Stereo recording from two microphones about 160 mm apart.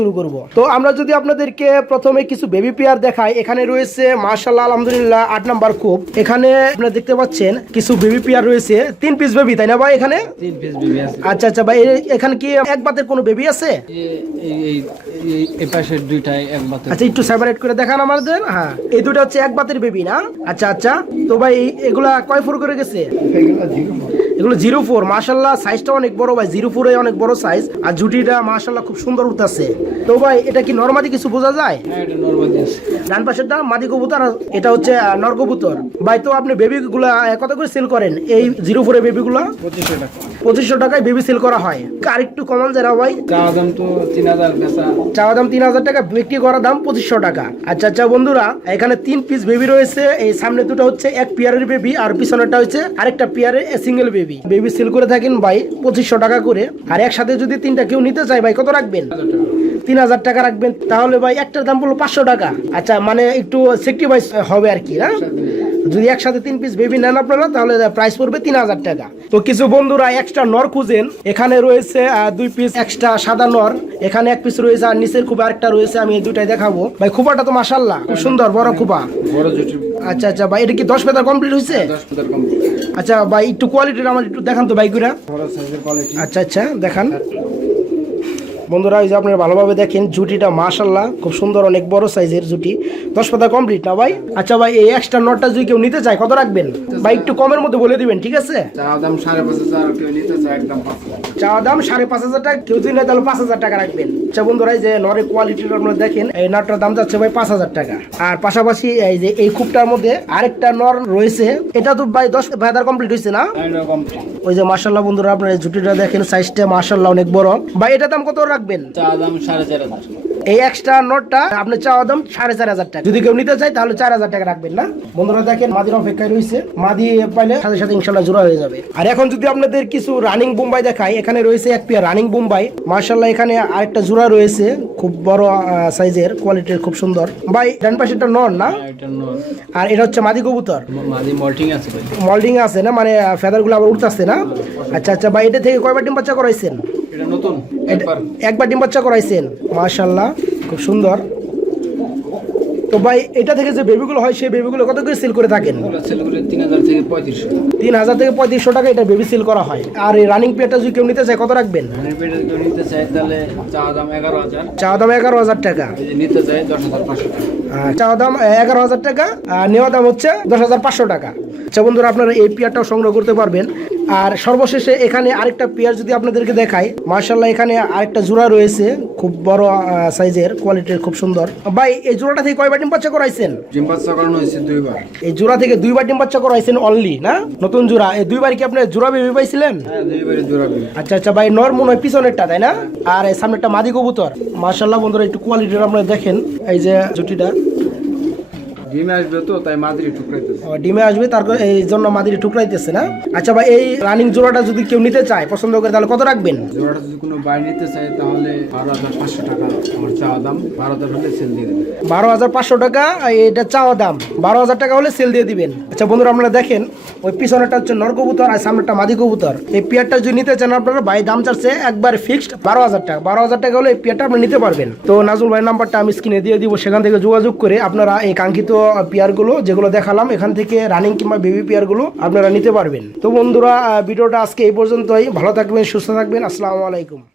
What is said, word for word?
শুরু করব। তো আমরা যদি আপনাদেরকে প্রথমে কিছু বেবি পেয়ার দেখাই, এখানে রয়েছে মাশাআল্লাহ আলহামদুলিল্লাহ আট নাম্বার খুব। এখানে আপনারা দেখতে পাচ্ছেন কিছু বেবি পেয়ার রয়েছে, তিন পিস বেবি তাই না ভাই? এখানে তিন পিস বেবি আছে। আচ্ছা আচ্ছা ভাই, এখানে কি এক বাতের কোনো বেবি আছে? এই এই পাশে দুইটাই এক বাতের। আচ্ছা একটু সেপারেট করে দেখান আমাদের। হ্যাঁ এই দুটো হচ্ছে এক বাতের বেবি না? আচ্ছা আচ্ছা, তো ভাই এগুলা কয় ফোর করে গেছে? এগুলো জিরো ফোর। মাশাআল্লাহ সাইজটা অনেক বড় ভাই, জিরো ফোর অনেক বড় সাইজ, আর জুটিটা মাশাআল্লাহ খুব সুন্দর উঠতেছে। তো ভাই এটা কি নরমাদি কিছু বোঝা যায়? হ্যাঁ এটা নরমাদি আছে। ডান পাশেরটা মাদি কবুতর, এটা হচ্ছে নর কবুতর। ভাই তো আপনি বেবি গুলা কত করে সেল করেন? এই জিরো ফোর এর বেবি গুলা পঁচিশশো টাকা। পঁচিশশো টাকায় বেবি সেল করা হয়। আর একটু কমান যায় না ভাই? চাওয়া দাম তো তিন হাজার, বেচা চাওয়া দাম তিন হাজার টাকা, বিক্রি করা দাম পঁচিশশো টাকা। আচ্ছা আচ্ছা বন্ধুরা, এখানে তিন পিস বেবি রয়েছে। এই সামনে দুটো হচ্ছে এক পেয়ারের বেবি, আর পিছনেরটা হচ্ছে আরেকটা পেয়ারের সিঙ্গেল বেবি। বেবি সেল করে থাকেন ভাই পঁচিশশো টাকা করে। আর একসাথে যদি তিনটা কেউ নিতে চায় ভাই কত রাখবেন? তিন হাজার টাকা রাখবেন। তাহলে ভাই একটার দাম পড়লো পাঁচশো টাকা। আচ্ছা মানে একটু সেক্রিফাইস হবে আর কি না? যদি একসাথে তিন পিস বেবি নেন আপনারা তাহলে প্রাইস পড়বে তিন হাজার টাকা। তো কিছু বন্ধুরা এক্সট্রা নর খুঁজেন, এখানে রয়েছে দুই পিস এক্সট্রা সাদা নর, এখানে এক পিস রয়েছে, আর নিচের খুব আরেকটা রয়েছে। আমি এই দুটাই দেখাবো ভাই। খুবাটা তো মাশাআল্লাহ খুব সুন্দর বড় খুবা, বড় জুটি। আচ্ছা আচ্ছা ভাই, এটা কি দশ পেতার কমপ্লিট হয়েছে? দশ পেতার কমপ্লিট। আচ্ছা ভাই একটু কোয়ালিটিটা আমার একটু দেখান তো বাইকুরা। বড় সাইজের কোয়ালিটি। আচ্ছা আচ্ছা দেখান বন্ধুরা, এই যে আপনারা ভালোভাবে দেখেন জুটিটা মাশাআল্লাহ খুব সুন্দর, অনেক বড় সাইজের জুটি। দশ পাতা কমপ্লিট না ভাই? আচ্ছা ভাই এই এক্সট্রা নটটা যদি কেউ নিতে চায় কত রাখবেন ভাই? একটু কমের মধ্যে বলে দিবেন ঠিক আছে? চাওয়া দাম সাড়ে পাঁচ হাজার, কেউ নিতে চায় একদম পাঁচ হাজার। চাওয়া দাম সাড়ে পাঁচ হাজার টাকা, কেউ যদি নেয় তাহলে পাঁচ হাজার টাকা রাখবেন। আচ্ছা বন্ধুরা, এই যে নরের কোয়ালিটিটা আপনারা দেখেন, এই নটটার দাম যাচ্ছে ভাই পাঁচ হাজার টাকা। আর পাশাপাশি এই যে এই খুবটার মধ্যে আরেকটা নর রয়েছে, এটা তো ভাই দশ পাতা কমপ্লিট হয়েছে না? ওই যে মাশাআল্লাহ বন্ধুরা আপনারা জুটিটা দেখেন, সাইজটা মাশাআল্লাহ অনেক বড়। ভাই এটার দাম কত রাখবেন? চাওয়া দাম সাড়ে চার হাজার। এই এক্সট্রা নোটটা আপনি চাওয়া দাম সাড়ে চার হাজার টাকা, যদি কেউ নিতে চায় তাহলে চার হাজার টাকা রাখবেন না? বন্ধুরা দেখেন মাদির অপেক্ষায় রয়েছে, মাদি পাইলে সাথে সাথে ইনশাল্লাহ জোড়া হয়ে যাবে। আর এখন যদি আপনাদের কিছু রানিং বোম্বাই দেখাই, এখানে রয়েছে এক পেয়ার রানিং বোম্বাই মাশাআল্লাহ, এখানে আরেকটা জোড়া রয়েছে খুব বড় সাইজের, কোয়ালিটির খুব সুন্দর। ভাই ডান পাশে একটা নর না? এটা নর। আর এটা হচ্ছে মাদি কবুতর, মাদি মল্টিং আছে ভাই। মল্টিং আছে না, মানে ফেদারগুলো আবার উঠতেছে না? আচ্ছা আচ্ছা ভাই, এটা থেকে কয়বার ডিম বাচ্চা করাইছেন? এটা নতুন, একবার একবার ডিম বাচ্চা করাইছেন মাশাআল্লাহ খুব সুন্দর। তো ভাই এটা থেকে যে বেবিগুলো হয় সেই বেবিগুলো কত করে সেল করে থাকেন? তিন হাজার থেকে পঁয়ত্রিশশো। তিন হাজার থেকে পঁয়ত্রিশশো টাকা এটা বেবি সেল করা হয়। আর এই রানিং পেয়ারটা যদি কেউ নিতে চায় কত রাখবেন? রানিং পেয়ারটা কেউ নিতে চায় তাহলে চাওয়া দাম এগারো হাজার। চাওয়া দাম এগারো হাজার টাকা, নিতে চায় দশ হাজার পাঁচশো টাকা। চাওয়া দাম এগারো হাজার টাকা, আর নেওয়া দাম হচ্ছে দশ হাজার পাঁচশো টাকা। আচ্ছা বন্ধুরা, আপনারা এই পেয়ারটাও সংগ্রহ করতে পারবেন। আর সর্বশেষে এখানে আরেকটা পেয়ার যদি আপনাদেরকে দেখাই, মাশাআল্লাহ এখানে আরেকটা জোড়া রয়েছে খুব বড় সাইজের, কোয়ালিটির খুব সুন্দর। ভাই এই জোড়াটা থেকে কয়বার ডিম বাচ্চা করাইছেন? ডিম বাচ্চা করানো হয়েছে দুইবার। এই জোড়া থেকে দুইবার ডিম বাচ্চা করাইছেন অনলি না? নতুন জোড়া, এই দুইবার কি আপনি জোড়া বেবি পাইছিলেন? হ্যাঁ দুইবারই জোড়া বেবি। আচ্ছা আচ্ছা ভাই, নর মনে হয় পিছনেরটা তাই না? আর এই সামনেরটা মাদি কবুতর। মাশাআল্লাহ বন্ধুরা একটু কোয়ালিটিটা আপনারা দেখেন, এই যে জুটিটা ডিমে আসবে তো তাই মাদিরি টুকরাইতেছে। ও ডিমে আসবে তারপর এই জন্য মাদিরি টুকরাইতেছে না? আচ্ছা ভাই এই রানিং জোড়াটা যদি কেউ নিতে চায় পছন্দ করে তাহলে কত রাখবেন? জোড়াটা যদি কোনো বাই নিতে চায় তাহলে বারো হাজার পাঁচশো টাকা আমার চাওয়া দাম, বারো হাজার হলে সেল দিয়ে দেবেন। বারো হাজার পাঁচশো টাকা এটা চাওয়া দাম, বারো হাজার টাকা হলে সেল দিয়ে দিবেন। আচ্ছা বন্ধুরা আপনারা দেখেন, ওই পিছনেরটা হচ্ছে নর কবুতর আর সামনেটা মাদি কবুতর। এই পেয়ারটা যদি নিতে চান আপনারা ভাই দাম চাচ্ছে একবার ফিক্সড বারো হাজার টাকা। বারো হাজার টাকা হলে এই পেয়ারটা আপনি নিতে পারবেন। তো নাজমুল ভাইয়ের নাম্বারটা আমি স্ক্রিনে দিয়ে দিব, সেখান থেকে যোগাযোগ করে আপনারা এই কাঙ্ক্ষিত পেয়ারগুলো যেগুলো দেখালাম এখান থেকে রানিং কিংবা বেবি পেয়ারগুলো আপনারা নিতে পারবেন। তো বন্ধুরা ভিডিওটা আজকে এই পর্যন্তই। ভালো থাকবেন, সুস্থ থাকবেন। আসসালামু আলাইকুম।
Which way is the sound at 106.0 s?
15° right (ahead or behind).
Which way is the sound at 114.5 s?
10° right (ahead or behind).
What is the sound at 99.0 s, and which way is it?
A man's voice, 75° right (ahead or behind).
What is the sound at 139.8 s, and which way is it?
Speech, 5° right (ahead or behind).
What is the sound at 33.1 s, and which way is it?
Speech, 15° right (ahead or behind).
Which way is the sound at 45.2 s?
10° right (ahead or behind).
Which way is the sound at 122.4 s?
Centre (ahead or behind).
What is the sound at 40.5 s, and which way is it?
Speech, 10° right (ahead or behind).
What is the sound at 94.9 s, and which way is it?
A man's voice, centre (ahead or behind).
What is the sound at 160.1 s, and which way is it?
Speech, centre (ahead or behind).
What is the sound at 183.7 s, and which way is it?
A man's voice, 55° right (ahead or behind).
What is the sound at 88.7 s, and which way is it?
Speech, centre (ahead or behind).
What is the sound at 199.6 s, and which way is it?
Speech, 50° right (ahead or behind).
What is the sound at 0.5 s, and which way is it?
A man's voice, 5° left (ahead or behind).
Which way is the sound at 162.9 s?
60° right (ahead or behind).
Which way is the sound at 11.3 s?
Centre (ahead or behind).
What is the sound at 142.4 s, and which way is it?
A man's voice, 10° right (ahead or behind).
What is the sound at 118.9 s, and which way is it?
Speech, 50° right (ahead or behind).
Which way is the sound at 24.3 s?
5° right (ahead or behind).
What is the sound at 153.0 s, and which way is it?
A man's voice, 5° right (ahead or behind).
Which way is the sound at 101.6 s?
20° right (ahead or behind).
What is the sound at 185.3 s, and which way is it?
Speech, centre (ahead or behind).